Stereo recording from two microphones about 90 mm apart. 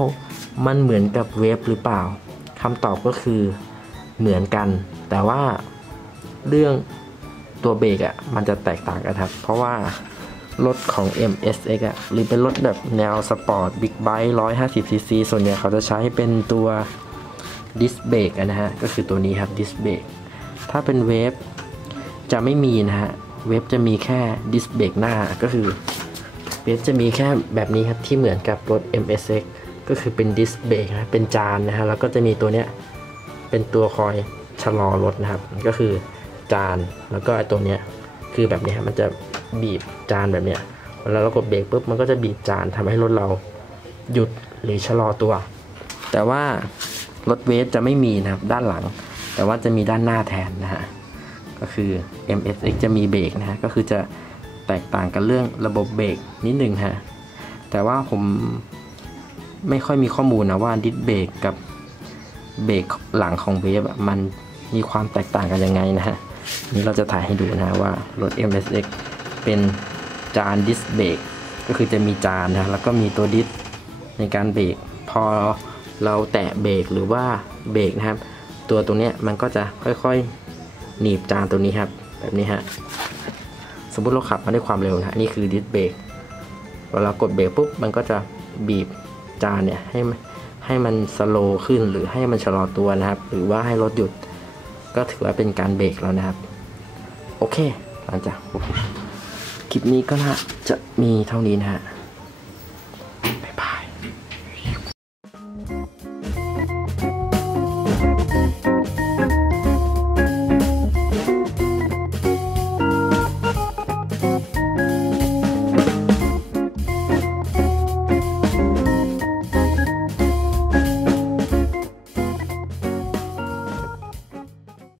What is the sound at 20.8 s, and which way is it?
Speech, 10° right (ahead or behind).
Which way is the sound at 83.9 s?
Centre (ahead or behind).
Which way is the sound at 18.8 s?
15° right (ahead or behind).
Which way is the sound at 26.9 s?
5° right (ahead or behind).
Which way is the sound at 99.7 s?
5° right (ahead or behind).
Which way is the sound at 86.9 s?
5° right (ahead or behind).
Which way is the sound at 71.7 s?
10° right (ahead or behind).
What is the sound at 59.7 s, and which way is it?
Speech, centre (ahead or behind).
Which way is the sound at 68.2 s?
Centre (ahead or behind).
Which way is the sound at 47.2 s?
10° right (ahead or behind).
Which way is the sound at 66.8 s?
25° right (ahead or behind).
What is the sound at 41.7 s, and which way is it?
Speech, 15° right (ahead or behind).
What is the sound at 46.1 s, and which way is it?
Speech, 5° left (ahead or behind).